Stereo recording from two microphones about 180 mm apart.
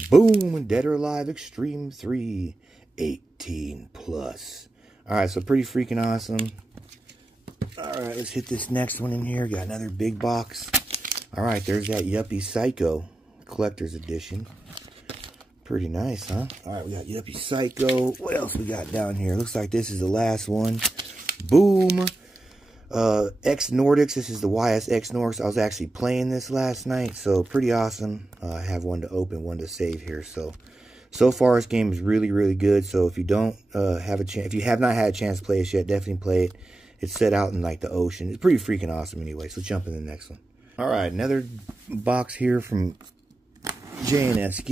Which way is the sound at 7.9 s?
10° right (ahead or behind).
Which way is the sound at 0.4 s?
Centre (ahead or behind).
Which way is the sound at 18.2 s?
10° left (ahead or behind).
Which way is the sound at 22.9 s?
5° right (ahead or behind).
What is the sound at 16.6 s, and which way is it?
Speech, 25° right (ahead or behind).